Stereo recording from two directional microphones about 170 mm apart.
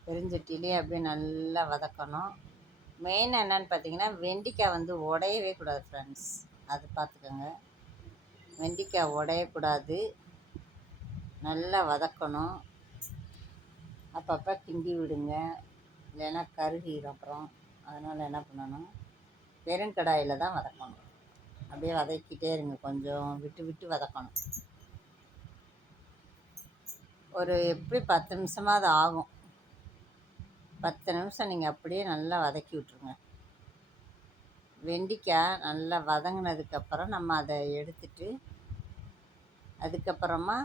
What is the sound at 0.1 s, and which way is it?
Speech, 15° right (ahead or behind).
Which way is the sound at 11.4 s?
15° right (ahead or behind).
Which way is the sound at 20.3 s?
10° right (ahead or behind).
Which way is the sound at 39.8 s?
10° right (ahead or behind).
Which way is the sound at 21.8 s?
10° right (ahead or behind).